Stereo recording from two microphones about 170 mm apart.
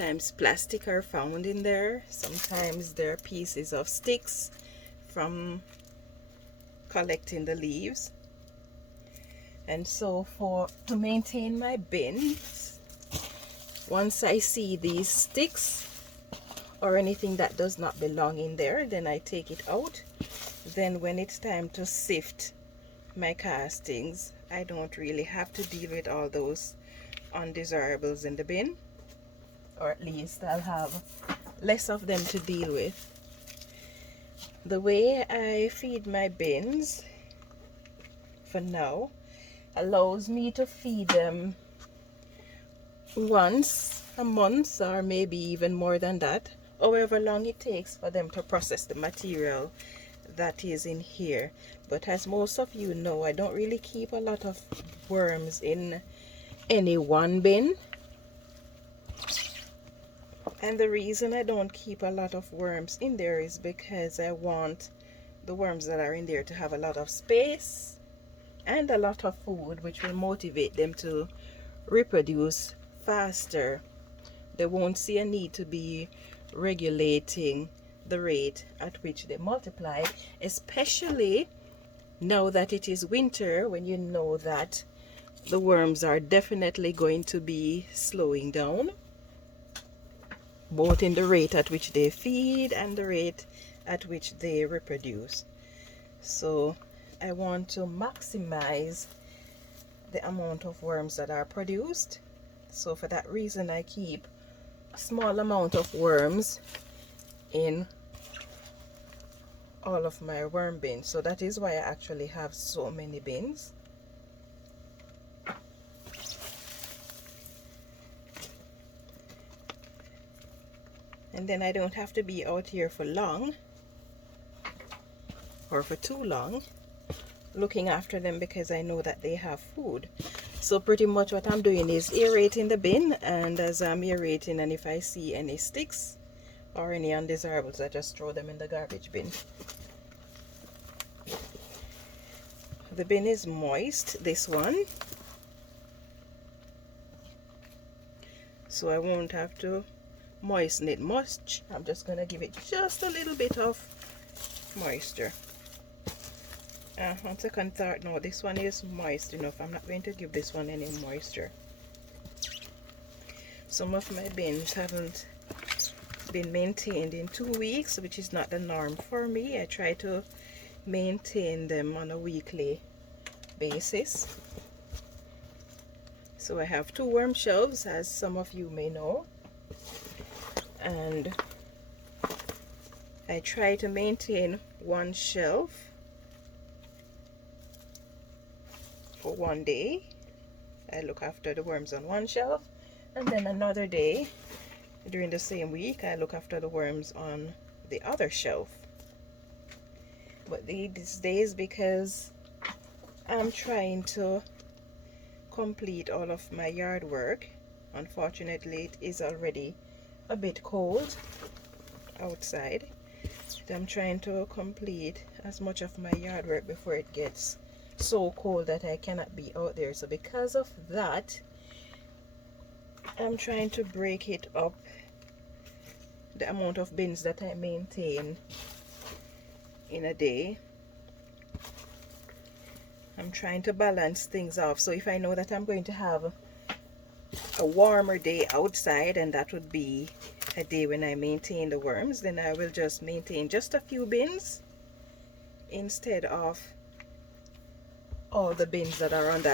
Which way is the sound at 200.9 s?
40° left (ahead or behind).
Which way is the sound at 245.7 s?
45° left (ahead or behind).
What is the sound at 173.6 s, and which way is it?
Speech, 25° left (ahead or behind).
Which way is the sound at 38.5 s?
40° left (ahead or behind).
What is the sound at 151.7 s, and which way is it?
Speech, 20° left (ahead or behind).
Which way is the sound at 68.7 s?
45° left (ahead or behind).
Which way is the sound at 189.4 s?
50° left (ahead or behind).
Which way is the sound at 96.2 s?
40° left (ahead or behind).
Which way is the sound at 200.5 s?
30° left (ahead or behind).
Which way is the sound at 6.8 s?
50° left (ahead or behind).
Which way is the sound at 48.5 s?
35° left (ahead or behind).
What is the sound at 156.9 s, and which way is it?
Speech, 60° left (ahead or behind).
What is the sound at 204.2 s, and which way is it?
Speech, 40° left (ahead or behind).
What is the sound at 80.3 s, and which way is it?
Speech, 40° left (ahead or behind).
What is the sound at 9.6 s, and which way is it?
Speech, 40° left (ahead or behind).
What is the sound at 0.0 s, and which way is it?
Speech, 55° left (ahead or behind).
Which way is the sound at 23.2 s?
40° left (ahead or behind).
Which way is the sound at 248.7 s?
30° left (ahead or behind).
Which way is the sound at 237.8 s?
50° left (ahead or behind).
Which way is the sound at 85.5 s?
45° left (ahead or behind).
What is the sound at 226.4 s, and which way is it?
Speech, 45° left (ahead or behind).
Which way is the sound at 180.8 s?
30° left (ahead or behind).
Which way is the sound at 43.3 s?
30° left (ahead or behind).